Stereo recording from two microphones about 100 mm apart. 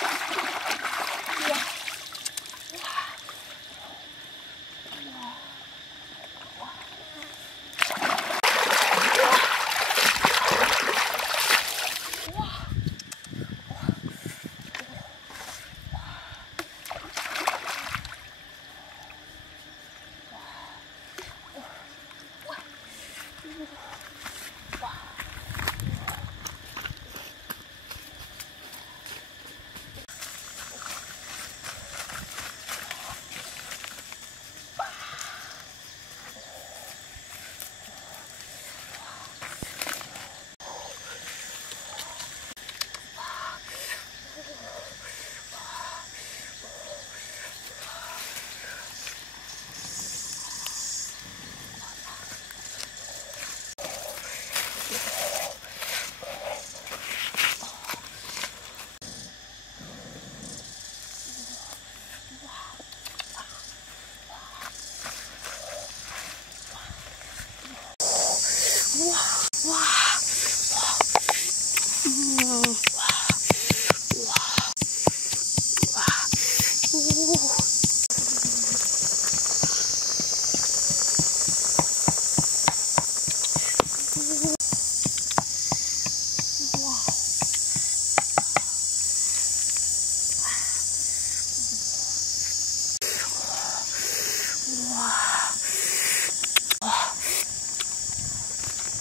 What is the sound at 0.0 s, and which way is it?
Splash, centre (ahead or behind).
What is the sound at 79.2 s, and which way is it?
Walk, 5° left (ahead or behind).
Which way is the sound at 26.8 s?
45° right (ahead or behind).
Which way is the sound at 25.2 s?
25° right (ahead or behind).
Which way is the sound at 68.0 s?
50° right (ahead or behind).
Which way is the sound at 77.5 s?
10° left (ahead or behind).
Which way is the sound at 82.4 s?
45° left (ahead or behind).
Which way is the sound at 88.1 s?
5° right (ahead or behind).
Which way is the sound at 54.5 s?
25° left (ahead or behind).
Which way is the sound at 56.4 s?
35° left (ahead or behind).